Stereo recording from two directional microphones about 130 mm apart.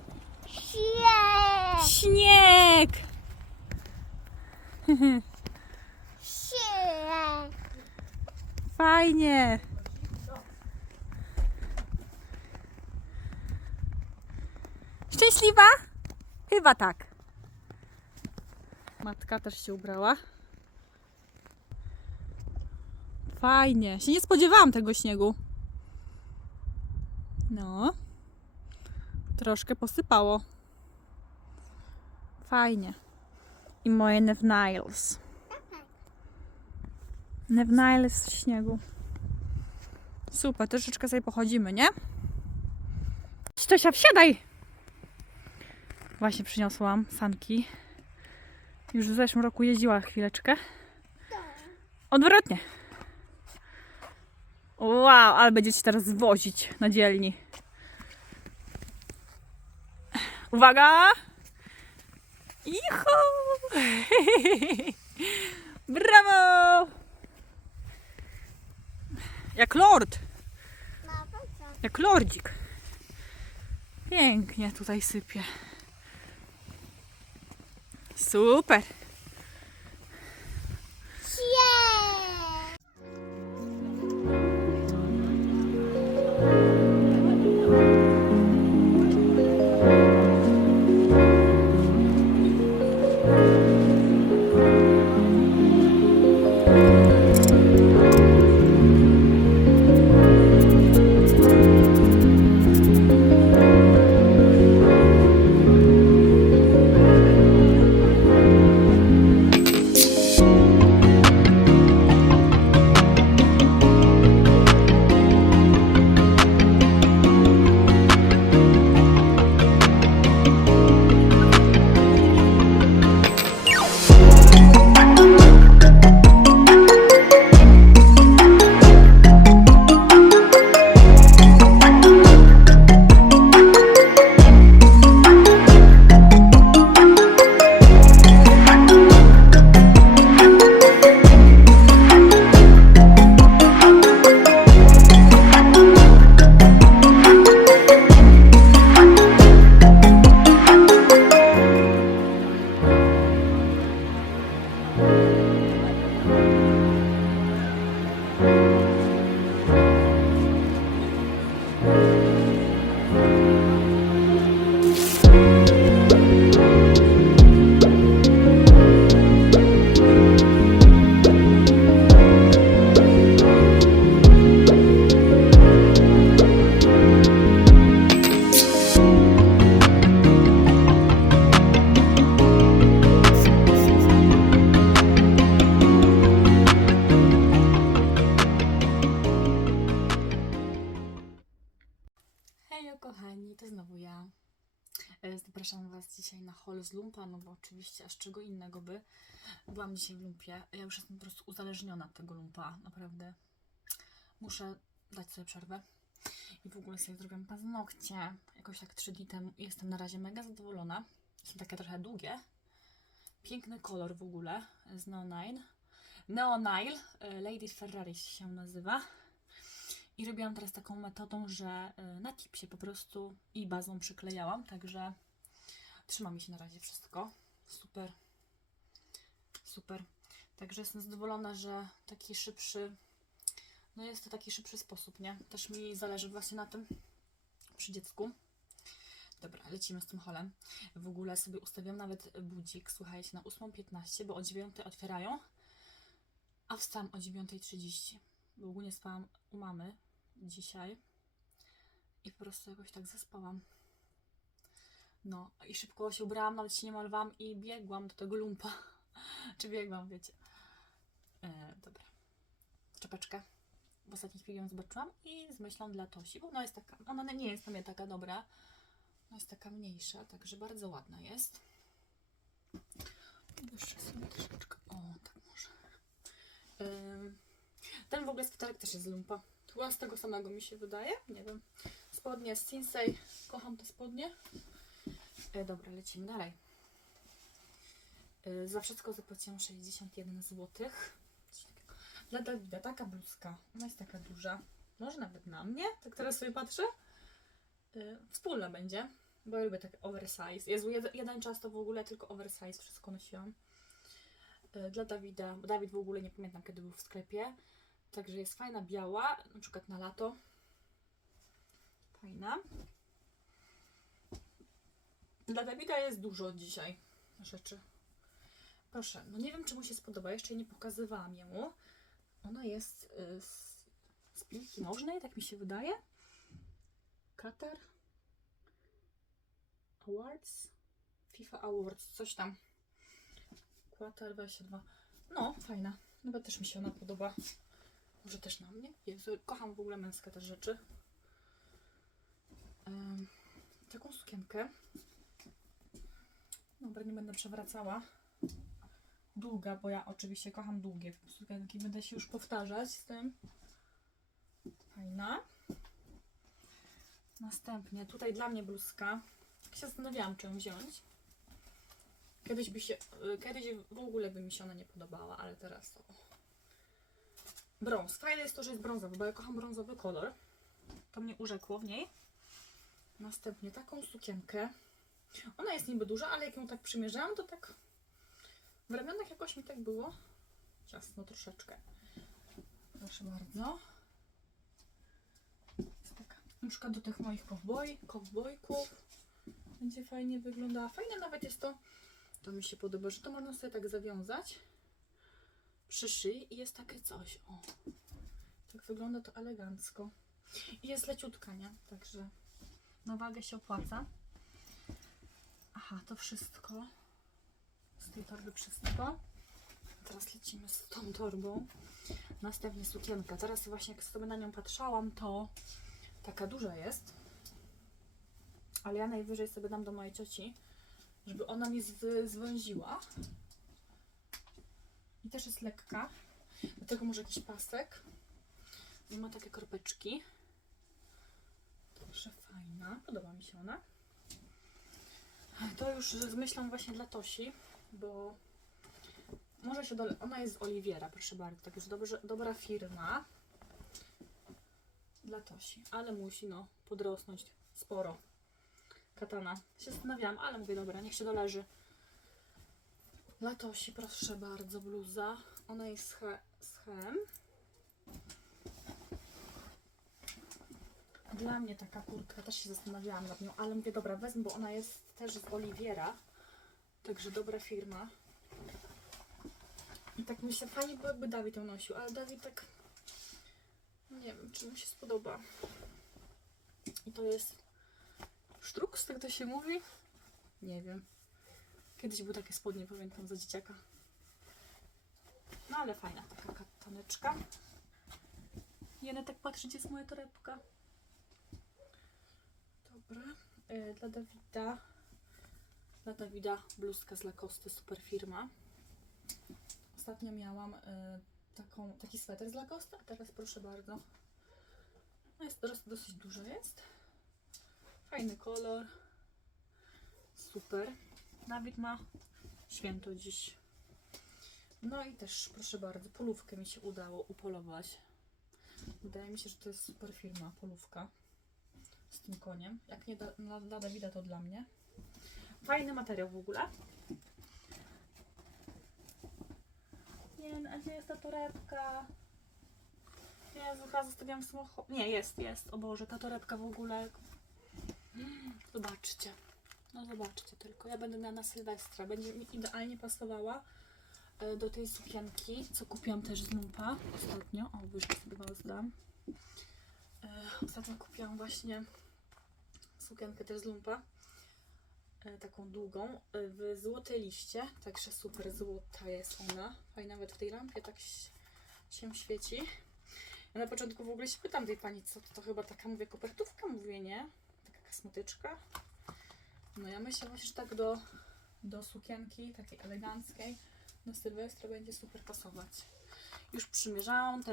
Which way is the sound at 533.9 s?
30° left (ahead or behind).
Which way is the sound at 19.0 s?
25° left (ahead or behind).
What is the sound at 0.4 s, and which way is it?
Babbling, 10° left (ahead or behind).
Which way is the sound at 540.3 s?
30° left (ahead or behind).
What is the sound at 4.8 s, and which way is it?
Speech, 25° left (ahead or behind).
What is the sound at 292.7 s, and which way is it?
Speech, 30° left (ahead or behind).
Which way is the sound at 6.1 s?
15° left (ahead or behind).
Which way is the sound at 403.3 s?
Centre (ahead or behind).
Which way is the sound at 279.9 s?
40° left (ahead or behind).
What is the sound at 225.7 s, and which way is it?
Whispering, 25° left (ahead or behind).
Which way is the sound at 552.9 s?
30° left (ahead or behind).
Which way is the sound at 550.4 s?
30° left (ahead or behind).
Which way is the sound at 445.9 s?
35° left (ahead or behind).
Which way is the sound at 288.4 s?
30° left (ahead or behind).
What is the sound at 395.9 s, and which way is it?
Speech, 35° left (ahead or behind).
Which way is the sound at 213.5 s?
35° left (ahead or behind).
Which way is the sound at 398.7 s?
30° left (ahead or behind).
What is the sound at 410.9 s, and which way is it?
Speech, 30° left (ahead or behind).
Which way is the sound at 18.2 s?
90° right.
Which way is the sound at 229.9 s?
20° left (ahead or behind).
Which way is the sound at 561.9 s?
25° left (ahead or behind).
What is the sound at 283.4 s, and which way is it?
Speech, 40° left (ahead or behind).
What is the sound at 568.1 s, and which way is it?
Speech, 25° left (ahead or behind).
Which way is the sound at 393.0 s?
30° left (ahead or behind).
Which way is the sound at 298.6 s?
35° left (ahead or behind).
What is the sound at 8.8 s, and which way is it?
A woman's voice, 15° left (ahead or behind).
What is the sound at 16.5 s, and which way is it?
Speech, 20° left (ahead or behind).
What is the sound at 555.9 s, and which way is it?
Speech, 25° left (ahead or behind).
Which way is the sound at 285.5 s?
25° left (ahead or behind).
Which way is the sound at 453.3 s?
30° left (ahead or behind).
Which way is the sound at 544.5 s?
30° left (ahead or behind).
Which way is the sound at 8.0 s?
10° right (ahead or behind).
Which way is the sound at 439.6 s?
30° left (ahead or behind).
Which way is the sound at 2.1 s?
65° left (ahead or behind).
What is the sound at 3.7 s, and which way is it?
Run, 90° right.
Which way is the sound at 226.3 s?
25° left (ahead or behind).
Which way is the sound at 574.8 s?
30° left (ahead or behind).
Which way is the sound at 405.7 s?
Centre (ahead or behind).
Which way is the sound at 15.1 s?
25° left (ahead or behind).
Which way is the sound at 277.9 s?
30° left (ahead or behind).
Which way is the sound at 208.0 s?
30° left (ahead or behind).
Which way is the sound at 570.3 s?
30° left (ahead or behind).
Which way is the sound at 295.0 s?
30° left (ahead or behind).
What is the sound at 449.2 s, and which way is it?
Speech, 25° left (ahead or behind).